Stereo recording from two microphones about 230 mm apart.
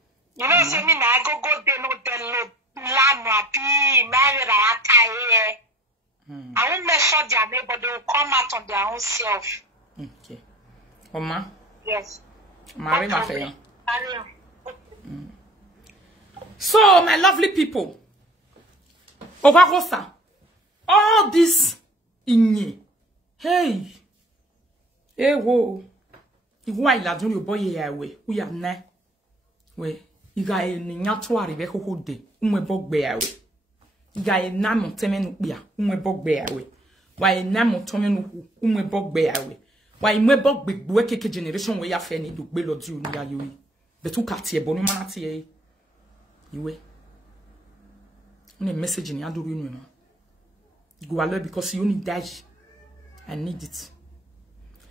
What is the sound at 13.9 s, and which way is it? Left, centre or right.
Speech, centre.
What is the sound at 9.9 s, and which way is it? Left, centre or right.
Speech, centre.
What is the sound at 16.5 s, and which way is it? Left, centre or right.
Speech, centre.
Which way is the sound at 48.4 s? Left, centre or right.
Centre.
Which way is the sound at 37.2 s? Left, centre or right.
Centre.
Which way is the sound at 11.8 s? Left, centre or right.
Centre.